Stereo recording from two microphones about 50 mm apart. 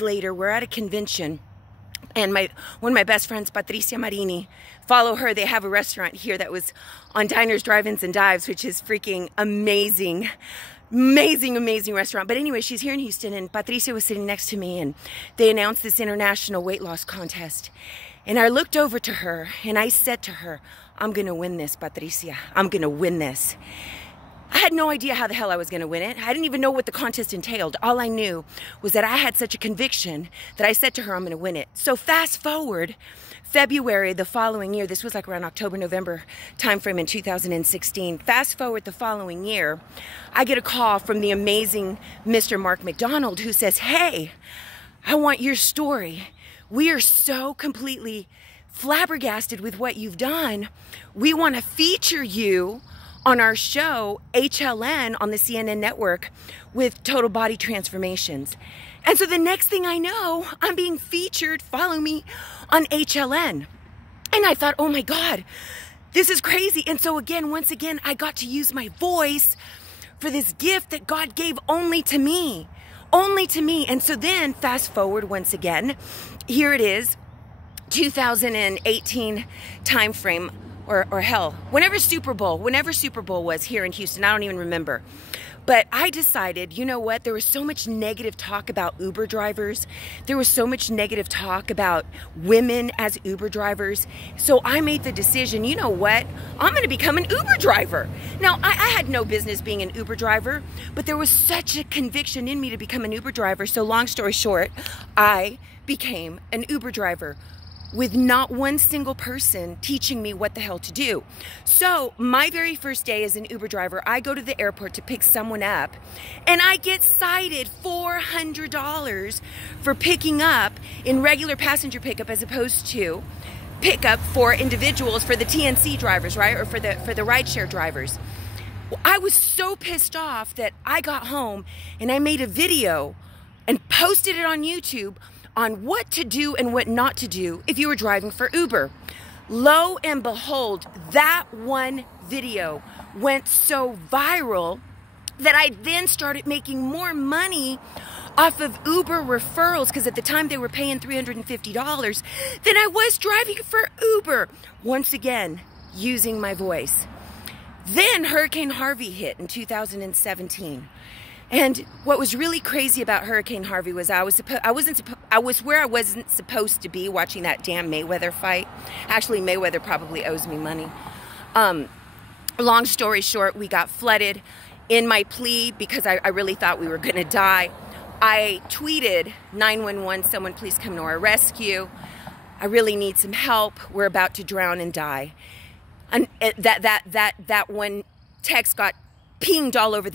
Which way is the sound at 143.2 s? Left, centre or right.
Right.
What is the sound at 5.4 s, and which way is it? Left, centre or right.
Speech, centre.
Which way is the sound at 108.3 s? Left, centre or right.
Centre.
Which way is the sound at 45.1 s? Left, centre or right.
Centre.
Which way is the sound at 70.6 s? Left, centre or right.
Centre.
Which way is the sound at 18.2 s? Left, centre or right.
Centre.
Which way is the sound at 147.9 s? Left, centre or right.
Right.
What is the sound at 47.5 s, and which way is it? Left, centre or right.
A woman's voice, right.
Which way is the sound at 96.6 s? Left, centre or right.
Centre.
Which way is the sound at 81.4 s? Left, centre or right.
Centre.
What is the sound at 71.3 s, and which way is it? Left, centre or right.
Speech, right.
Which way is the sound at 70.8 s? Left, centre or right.
Right.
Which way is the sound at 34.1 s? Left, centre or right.
Right.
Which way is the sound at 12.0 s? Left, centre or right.
Right.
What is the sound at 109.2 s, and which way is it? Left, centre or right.
Speech, centre.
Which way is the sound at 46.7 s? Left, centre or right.
Right.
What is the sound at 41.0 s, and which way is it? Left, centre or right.
Speech, right.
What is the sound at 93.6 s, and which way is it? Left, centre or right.
Speech, centre.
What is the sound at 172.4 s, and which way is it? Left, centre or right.
Speech, centre.